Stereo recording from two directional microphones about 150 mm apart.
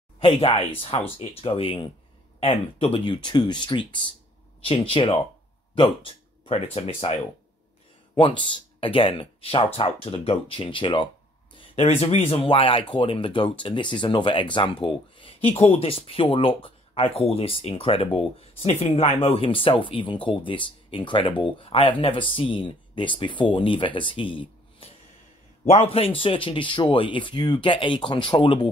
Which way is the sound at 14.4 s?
35° left (ahead or behind).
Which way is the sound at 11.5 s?
45° left (ahead or behind).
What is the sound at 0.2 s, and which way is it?
Speech, 35° left (ahead or behind).